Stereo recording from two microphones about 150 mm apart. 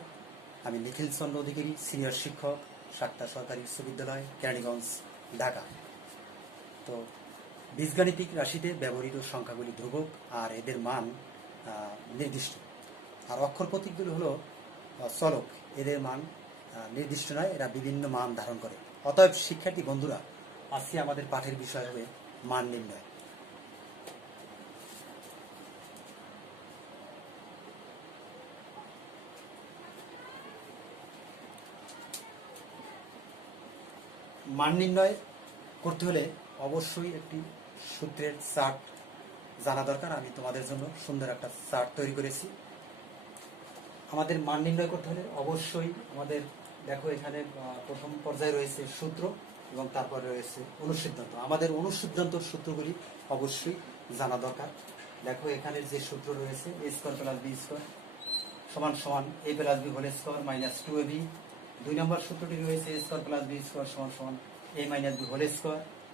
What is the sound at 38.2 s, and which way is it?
A man's voice, 15° left (ahead or behind).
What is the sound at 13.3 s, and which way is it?
Speech, 25° left (ahead or behind).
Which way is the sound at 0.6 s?
20° left (ahead or behind).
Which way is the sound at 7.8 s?
15° left (ahead or behind).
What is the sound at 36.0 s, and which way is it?
Speech, 30° left (ahead or behind).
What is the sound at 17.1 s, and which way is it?
Speech, 20° left (ahead or behind).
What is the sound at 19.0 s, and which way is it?
Speech, 20° left (ahead or behind).